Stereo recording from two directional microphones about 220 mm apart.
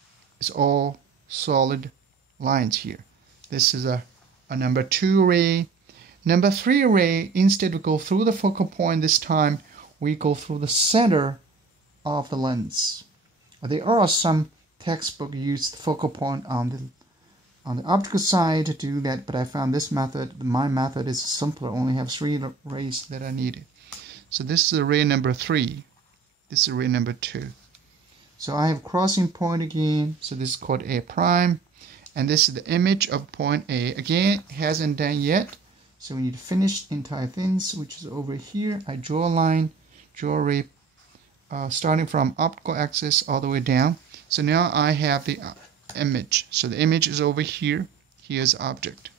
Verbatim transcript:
It's all solid lines here. This is a, a number two ray. Number three ray, instead we go through the focal point, this time we go through the center of the lens. There are some textbooks use the focal point on the on the optical side to do that, but I found this method, my method is simpler, only have three rays that I needed. So this is ray number three. This is ray number two. So I have crossing point again, so this is called A prime, and this is the image of point A. Again, it hasn't done yet, so we need to finish the entire things, which is over here. I draw a line, draw a ray, uh, starting from optical axis all the way down. So now I have the uh, image. So the image is over here. Here's object.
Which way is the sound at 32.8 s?
50° right (ahead or behind).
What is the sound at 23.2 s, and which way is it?
Speech, 45° right (ahead or behind).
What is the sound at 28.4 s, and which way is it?
Speech, 15° right (ahead or behind).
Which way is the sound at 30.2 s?
35° right (ahead or behind).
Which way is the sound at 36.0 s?
15° right (ahead or behind).